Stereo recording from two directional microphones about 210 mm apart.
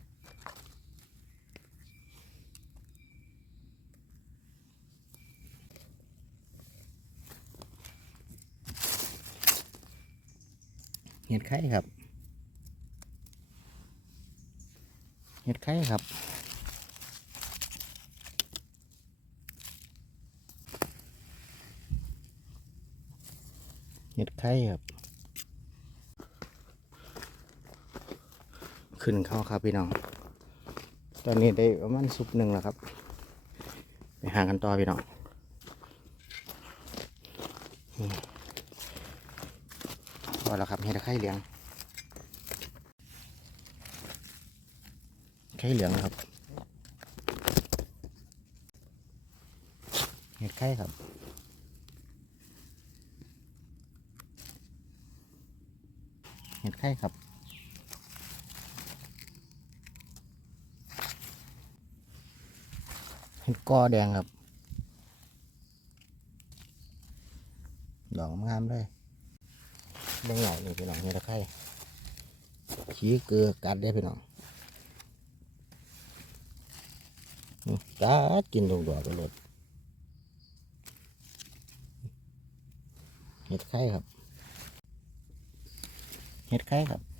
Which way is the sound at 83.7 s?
25° right (ahead or behind).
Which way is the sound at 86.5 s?
30° right (ahead or behind).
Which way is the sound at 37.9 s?
Centre (ahead or behind).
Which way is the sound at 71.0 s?
25° right (ahead or behind).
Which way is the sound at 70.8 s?
50° right (ahead or behind).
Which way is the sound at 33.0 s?
15° left (ahead or behind).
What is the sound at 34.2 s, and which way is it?
Speech, 5° right (ahead or behind).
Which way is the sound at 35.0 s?
10° right (ahead or behind).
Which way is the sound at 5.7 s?
15° left (ahead or behind).